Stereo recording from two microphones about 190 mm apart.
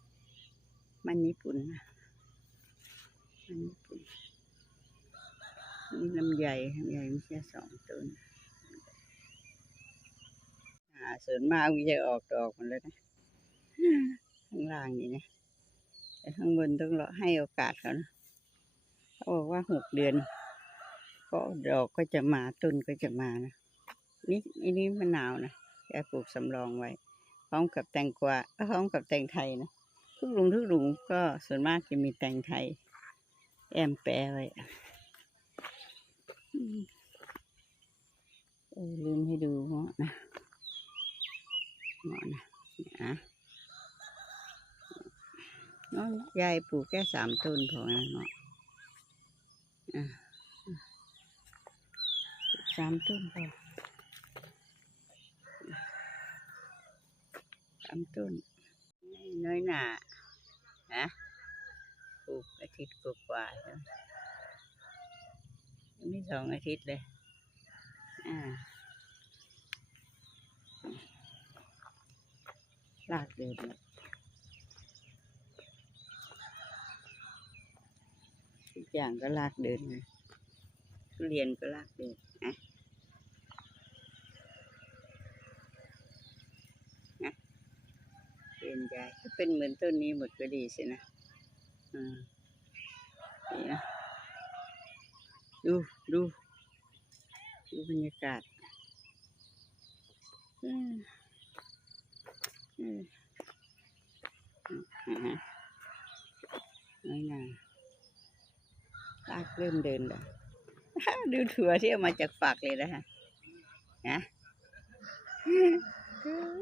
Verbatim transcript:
มันญี่ปุ่นนะมันญี่ปุ่นนี่ลำไยลำไยมีแค่สองต้นอ่าส่วนมากมันจะออกดอกหมดเลยนะข้างล่างนี่นะแต่ข้างบนต้องรอให้โอกาสเขานะเขาบอกว่าหกเดือนก็ดอกก็จะมาต้นก็จะมานะนี่นี่มะนาวนะแกปลูกสำรองไว้พร้อมกับแตงกวาพร้อมกับแตงไทยนะทุกหลุมทุกหลุมก็ส่วนมากจะมีแตงไทยแอมแปะไว้ลืมให้ดูเงาะนะเงาะนะนะเงาะยายปลูกแค่สามต้นพอนะเงาะอ่ะสามต้นพอสามต้นน้อยหนานะปลูกอาทิตย์กว่าๆแล้วไม่สองอาทิตย์เลยอ่าลากเดินเลยทุกอย่างก็ลากเดินเลยทุเรียนก็ลากเดินนะนะเป็นใหญ่ถ้าเป็นเหมือนต้นนี้หมดก็ดีสินะอ่านี่นะดูดูดูบรรยากาศอืมอืมอ่าน้อยหนาลากเริ่มเดินแล้วดูถั่วที่เอามาจากฝักเลยนะฮะนะ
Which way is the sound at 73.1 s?
10° left (ahead or behind).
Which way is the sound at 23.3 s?
Centre (ahead or behind).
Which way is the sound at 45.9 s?
15° right (ahead or behind).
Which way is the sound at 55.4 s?
55° left (ahead or behind).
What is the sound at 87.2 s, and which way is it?
Goat, centre (ahead or behind).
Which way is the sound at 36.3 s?
25° left (ahead or behind).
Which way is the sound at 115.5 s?
Centre (ahead or behind).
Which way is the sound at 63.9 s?
50° left (ahead or behind).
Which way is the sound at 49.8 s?
Centre (ahead or behind).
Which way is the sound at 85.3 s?
60° left (ahead or behind).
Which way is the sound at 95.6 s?
5° right (ahead or behind).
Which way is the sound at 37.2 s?
15° left (ahead or behind).